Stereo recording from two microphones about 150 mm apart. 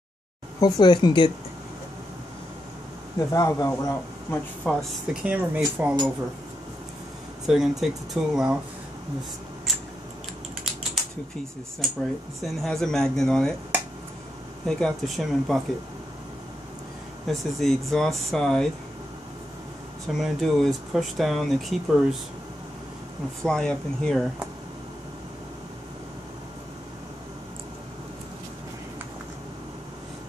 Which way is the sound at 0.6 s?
25° left (ahead or behind).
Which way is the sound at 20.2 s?
Centre (ahead or behind).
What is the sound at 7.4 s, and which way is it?
Speech, 5° right (ahead or behind).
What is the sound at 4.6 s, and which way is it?
Speech, 5° left (ahead or behind).